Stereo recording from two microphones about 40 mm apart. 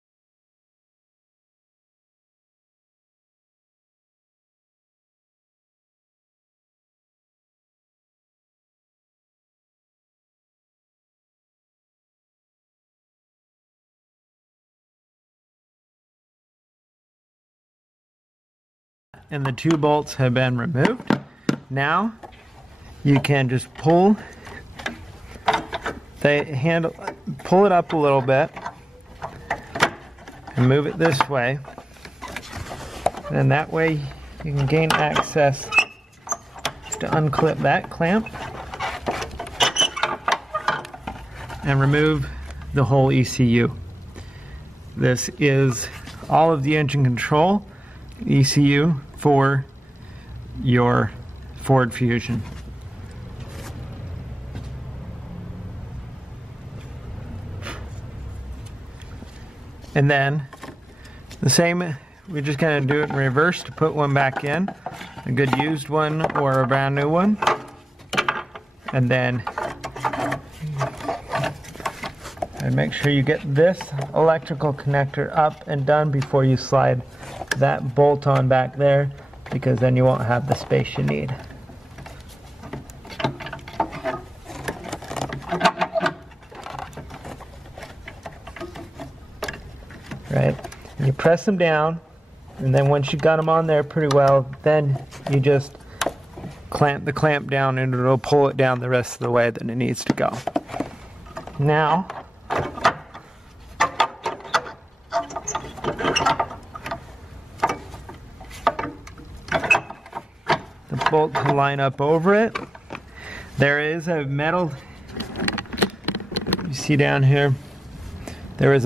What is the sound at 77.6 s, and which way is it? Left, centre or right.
Speech, right.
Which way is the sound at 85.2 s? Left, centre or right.
Centre.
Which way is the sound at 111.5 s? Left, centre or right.
Right.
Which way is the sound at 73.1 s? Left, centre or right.
Right.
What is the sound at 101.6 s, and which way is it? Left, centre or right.
Speech, right.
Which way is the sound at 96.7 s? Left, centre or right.
Right.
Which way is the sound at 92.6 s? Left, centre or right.
Centre.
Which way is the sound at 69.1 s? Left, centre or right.
Right.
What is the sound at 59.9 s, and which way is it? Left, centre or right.
Speech, right.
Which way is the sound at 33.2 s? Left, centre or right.
Centre.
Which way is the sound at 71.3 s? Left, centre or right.
Centre.